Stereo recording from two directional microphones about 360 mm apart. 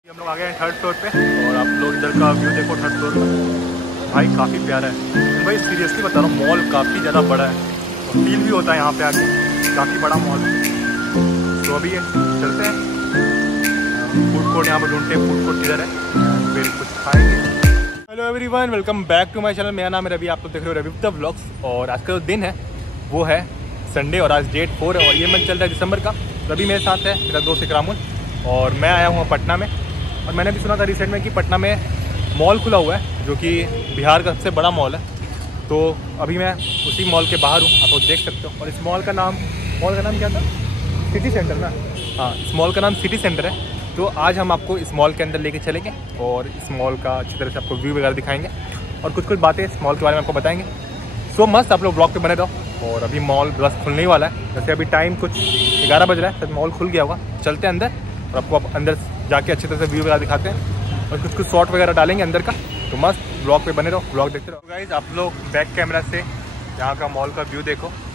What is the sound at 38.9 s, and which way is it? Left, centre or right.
Speech, centre.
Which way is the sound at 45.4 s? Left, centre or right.
Centre.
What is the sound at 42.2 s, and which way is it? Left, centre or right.
Speech, centre.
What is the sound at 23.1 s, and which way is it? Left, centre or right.
Speech, centre.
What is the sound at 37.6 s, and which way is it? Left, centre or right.
Speech, right.